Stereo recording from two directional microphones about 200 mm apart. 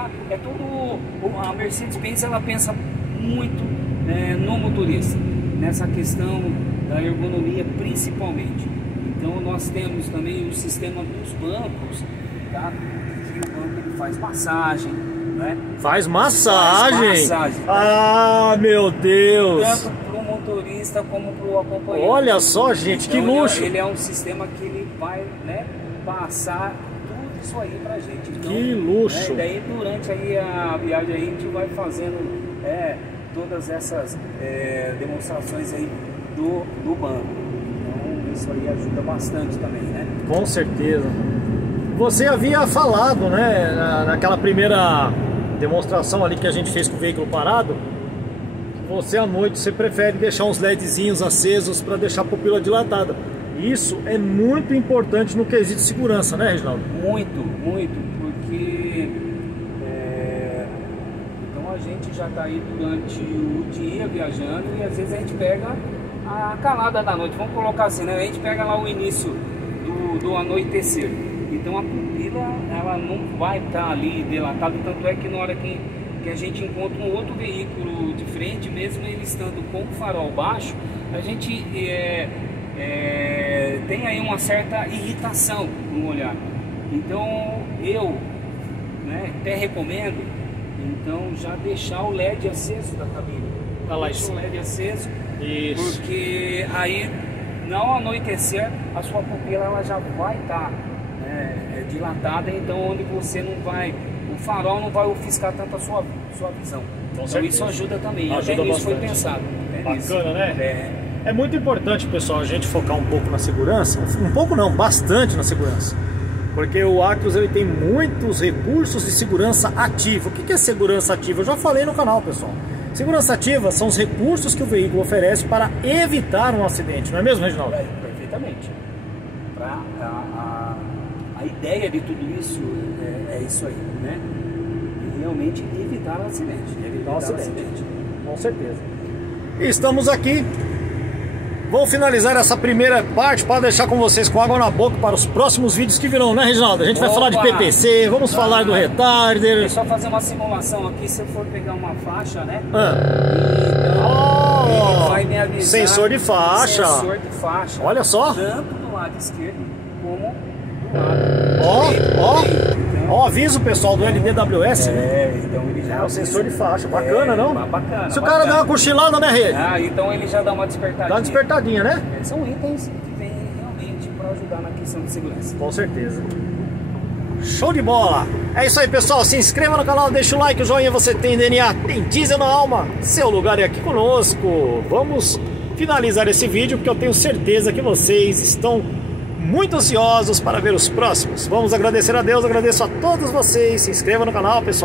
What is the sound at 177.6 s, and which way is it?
Speech, 20° right (ahead or behind).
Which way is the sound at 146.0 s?
20° right (ahead or behind).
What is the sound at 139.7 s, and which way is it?
Speech, 20° right (ahead or behind).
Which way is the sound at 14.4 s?
Centre (ahead or behind).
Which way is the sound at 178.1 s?
10° right (ahead or behind).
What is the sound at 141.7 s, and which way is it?
Speech, 20° right (ahead or behind).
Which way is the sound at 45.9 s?
20° right (ahead or behind).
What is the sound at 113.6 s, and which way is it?
Speech, 20° right (ahead or behind).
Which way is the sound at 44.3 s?
20° right (ahead or behind).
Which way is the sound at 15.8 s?
20° right (ahead or behind).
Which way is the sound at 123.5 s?
20° right (ahead or behind).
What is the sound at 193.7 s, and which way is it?
Speech, 25° right (ahead or behind).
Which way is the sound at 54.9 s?
15° right (ahead or behind).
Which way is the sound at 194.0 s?
5° right (ahead or behind).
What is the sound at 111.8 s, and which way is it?
Speech, centre (ahead or behind).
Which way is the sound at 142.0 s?
10° right (ahead or behind).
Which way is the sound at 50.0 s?
20° right (ahead or behind).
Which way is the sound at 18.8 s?
20° right (ahead or behind).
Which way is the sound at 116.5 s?
15° right (ahead or behind).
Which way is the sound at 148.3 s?
20° right (ahead or behind).